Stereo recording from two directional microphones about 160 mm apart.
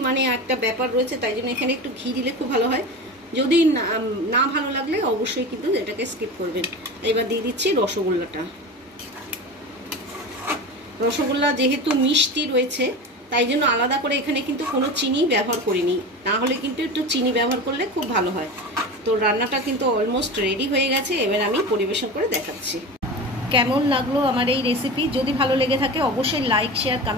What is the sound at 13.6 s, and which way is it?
A woman's voice, 90° right.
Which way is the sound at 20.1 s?
90° right.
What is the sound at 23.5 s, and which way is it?
A woman's voice, 30° right (ahead or behind).